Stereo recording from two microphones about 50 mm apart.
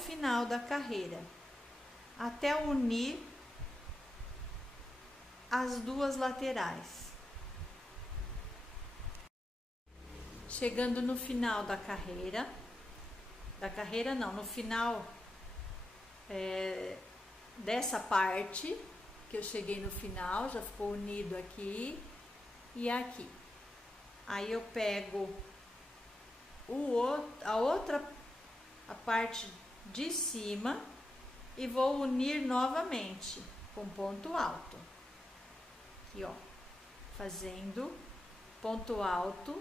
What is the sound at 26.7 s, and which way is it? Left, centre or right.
A woman's voice, left.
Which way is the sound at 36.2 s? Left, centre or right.
Centre.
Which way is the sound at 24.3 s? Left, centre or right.
Centre.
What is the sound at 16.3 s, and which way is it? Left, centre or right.
A woman's voice, centre.